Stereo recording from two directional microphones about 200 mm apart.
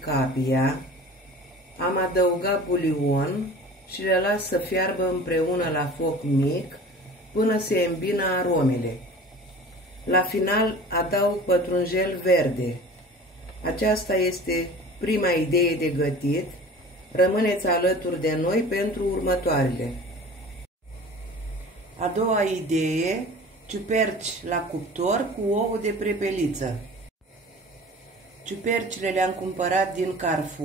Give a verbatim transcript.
capia, am adăugat bulion și le las să fiarbă împreună la foc mic până se îmbină aromele. La final adaug pătrunjel verde. Aceasta este prima idee de gătit. Rămâneți alături de noi pentru următoarele. A doua idee, ciuperci la cuptor cu ouă de prepeliță. Ciupercile le-am cumpărat din Carrefour.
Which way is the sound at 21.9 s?
35° right (ahead or behind).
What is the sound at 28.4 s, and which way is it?
Speech, 35° right (ahead or behind).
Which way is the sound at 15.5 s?
50° left (ahead or behind).